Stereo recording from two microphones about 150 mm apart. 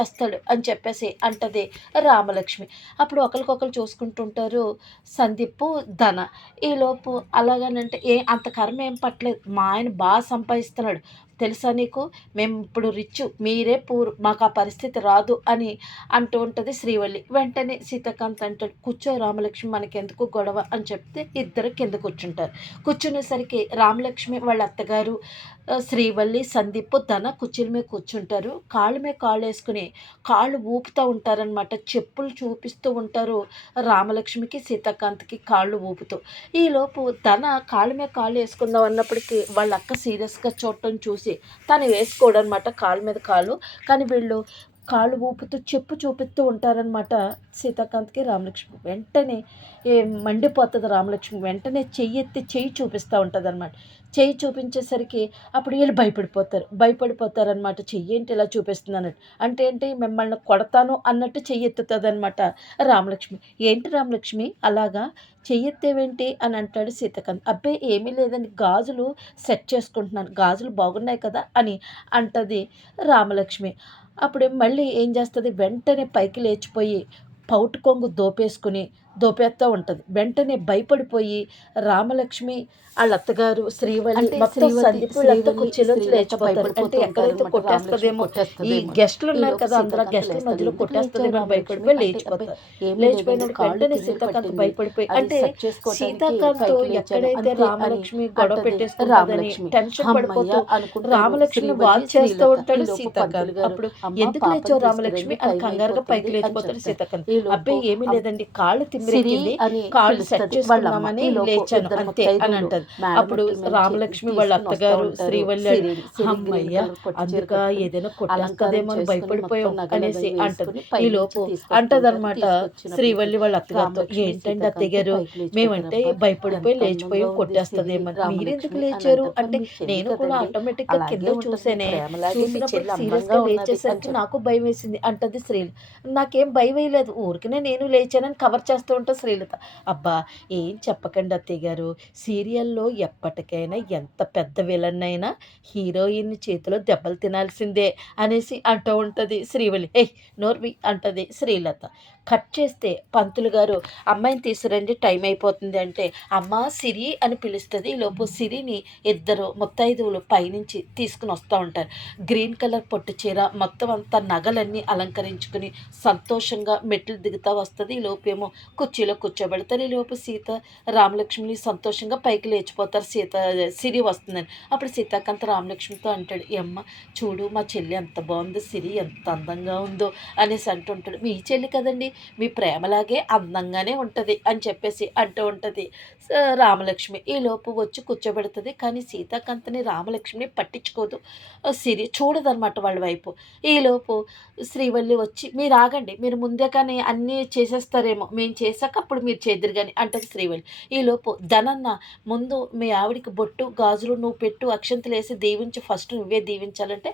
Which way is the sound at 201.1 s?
20° left (ahead or behind).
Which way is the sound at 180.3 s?
Centre (ahead or behind).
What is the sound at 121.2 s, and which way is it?
A woman's voice, 5° right (ahead or behind).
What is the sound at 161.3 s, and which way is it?
A woman's voice, 5° right (ahead or behind).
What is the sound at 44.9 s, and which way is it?
A woman's voice, 10° left (ahead or behind).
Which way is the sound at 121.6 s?
5° left (ahead or behind).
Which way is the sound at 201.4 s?
Centre (ahead or behind).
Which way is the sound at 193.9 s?
25° left (ahead or behind).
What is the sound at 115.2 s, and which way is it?
A woman's voice, 10° left (ahead or behind).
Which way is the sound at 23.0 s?
5° left (ahead or behind).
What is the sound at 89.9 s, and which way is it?
A woman's voice, 15° left (ahead or behind).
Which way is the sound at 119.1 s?
10° left (ahead or behind).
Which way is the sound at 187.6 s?
25° left (ahead or behind).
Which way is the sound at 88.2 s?
Centre (ahead or behind).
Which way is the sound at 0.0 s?
5° right (ahead or behind).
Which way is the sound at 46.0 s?
15° left (ahead or behind).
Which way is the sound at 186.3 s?
15° right (ahead or behind).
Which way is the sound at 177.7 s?
Centre (ahead or behind).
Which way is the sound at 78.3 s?
Centre (ahead or behind).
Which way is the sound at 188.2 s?
5° left (ahead or behind).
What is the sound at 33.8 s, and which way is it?
Speech, 5° left (ahead or behind).